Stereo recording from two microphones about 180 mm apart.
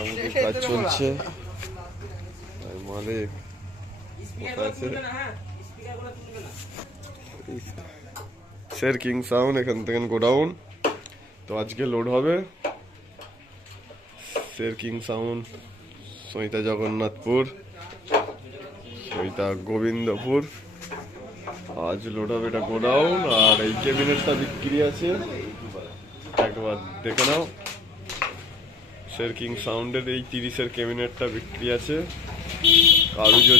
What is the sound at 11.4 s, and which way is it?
Speech, 15° right (ahead or behind).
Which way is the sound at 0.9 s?
20° right (ahead or behind).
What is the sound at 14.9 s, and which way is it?
Speech, 25° right (ahead or behind).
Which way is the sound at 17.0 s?
10° right (ahead or behind).